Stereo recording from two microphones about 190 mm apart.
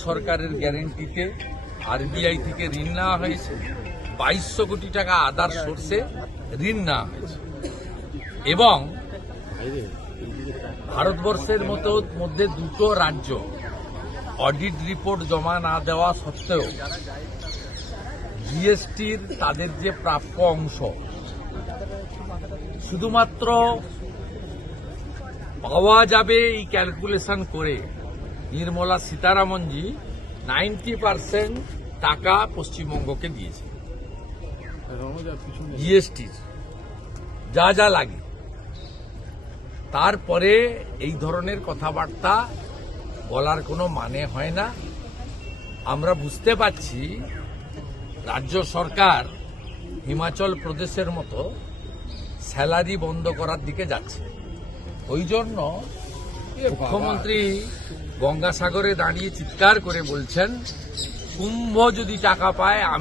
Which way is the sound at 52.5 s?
5° left (ahead or behind).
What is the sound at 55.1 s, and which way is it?
Speech, 5° left (ahead or behind).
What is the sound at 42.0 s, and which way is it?
A man's voice, 5° left (ahead or behind).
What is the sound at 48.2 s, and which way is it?
A man's voice, centre (ahead or behind).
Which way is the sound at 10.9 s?
10° left (ahead or behind).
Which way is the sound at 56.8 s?
30° left (ahead or behind).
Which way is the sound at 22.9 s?
10° left (ahead or behind).